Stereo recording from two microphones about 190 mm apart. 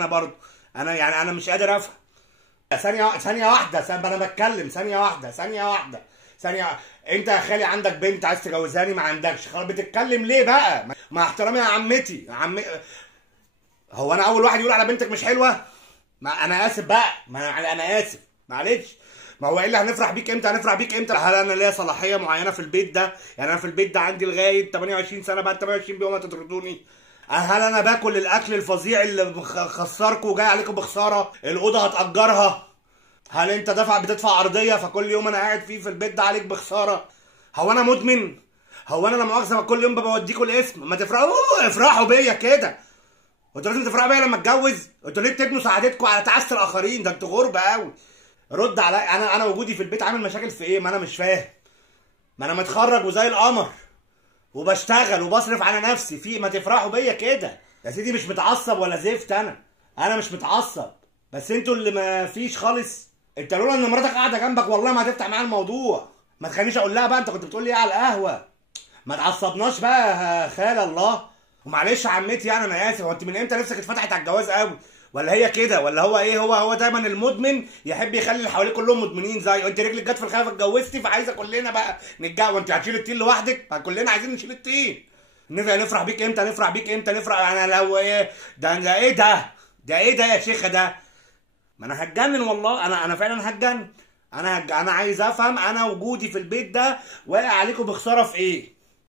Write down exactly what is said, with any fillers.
انا برضه انا يعني انا مش قادر افهم. ثانيه ثانيه واحده، انا بتكلم ثانيه واحده ثانيه واحده ثانيه. انت يا خالي عندك بنت عايز تجوزاني؟ ما عندكش، خلاص بتتكلم ليه بقى؟ مع احترامي يا عمتي يا عم، هو انا اول واحد يقول على بنتك مش حلوه؟ ما انا اسف بقى، ما انا اسف معلش. ما هو ايه اللي هنفرح بيك امتى؟ هنفرح بيك امتى؟ هل انا ليا صلاحيه معينه في البيت ده؟ يعني انا في البيت ده عندي لغايه تمنية وعشرين سنه، بعد تمنية وعشرين بيوم هتطردوني؟ هل انا باكل الاكل الفظيع اللي خسركم وجاي عليكم بخساره؟ الاوضه هتاجرها؟ هل انت دافع بتدفع ارضيه فكل يوم انا قاعد فيه في البيت ده عليك بخساره؟ هو انا مدمن؟ هو انا لا مؤاخذه كل يوم بوديكوا الاسم؟ ما تفرحوا افرحوا بيا كده. وانتوا لازم تفرحوا بيا لما اتجوز؟ انتوا ليه بتبنوا سعادتكم على تعاسه الاخرين؟ ده انتوا غربه قوي. رد عليا، انا انا وجودي في البيت عامل مشاكل في ايه؟ ما انا مش فاهم. ما انا متخرج وزي القمر وبشتغل وبصرف على نفسي، في ما تفرحوا بيا كده يا سيدي. مش متعصب ولا زفت، انا انا مش متعصب، بس انتوا اللي ما فيش خالص. انت لولا ان مراتك قاعده جنبك والله ما هتفتح معايا الموضوع. ما تخلينيش اقول لها بقى انت كنت بتقول لي ايه على القهوه. ما تعصبناش بقى يا خاله الله. ومعلش يا عمتي يعني انا اسف، هو انت من امتى نفسك اتفتحت على الجواز قوي؟ ولا هي كده؟ ولا هو ايه؟ هو هو دايما المدمن يحب يخلي اللي حواليه كلهم مدمنين زيه. انت رجلك جت في الخيافه اتجوزتي فعايزه كلنا بقى نتجوز، وانت هتشيل الطين لوحدك؟ كلنا عايزين نشيل الطين. نفرح بيك امتى؟ نفرح بيك امتى؟ نفرح انا لو ايه ده ده ايه ده؟ ده ايه ده يا شيخه ده؟ ما انا هتجنن والله، انا انا فعلا هتجنن. انا هج... انا عايز افهم انا وجودي في البيت ده واقع عليكم بخساره في ايه؟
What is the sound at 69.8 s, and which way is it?
A man's voice, 10° left (ahead or behind).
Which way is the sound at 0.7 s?
15° left (ahead or behind).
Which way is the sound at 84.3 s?
65° left (ahead or behind).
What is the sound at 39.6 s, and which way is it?
Speech, 15° left (ahead or behind).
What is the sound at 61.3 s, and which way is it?
A man's voice, 15° left (ahead or behind).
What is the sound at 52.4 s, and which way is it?
Speech, 15° left (ahead or behind).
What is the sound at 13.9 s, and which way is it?
Speech, 15° left (ahead or behind).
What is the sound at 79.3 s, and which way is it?
A man's voice, 15° left (ahead or behind).